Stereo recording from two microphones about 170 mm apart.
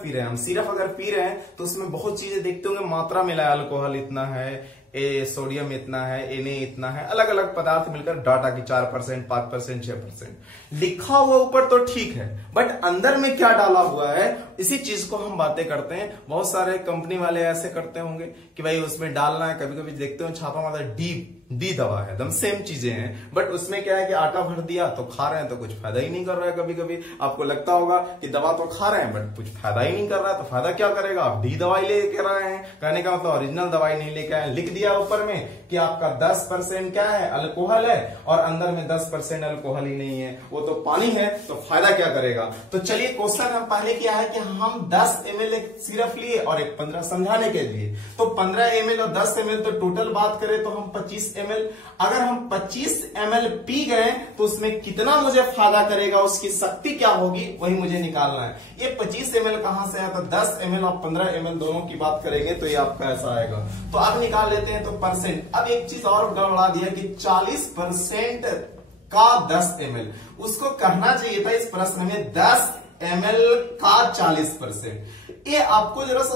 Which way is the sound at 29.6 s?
10° left (ahead or behind).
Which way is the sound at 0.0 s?
15° left (ahead or behind).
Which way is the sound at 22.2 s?
Centre (ahead or behind).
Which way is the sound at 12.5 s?
15° right (ahead or behind).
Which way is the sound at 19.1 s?
Centre (ahead or behind).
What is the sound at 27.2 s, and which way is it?
A man's voice, 15° right (ahead or behind).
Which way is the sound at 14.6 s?
5° right (ahead or behind).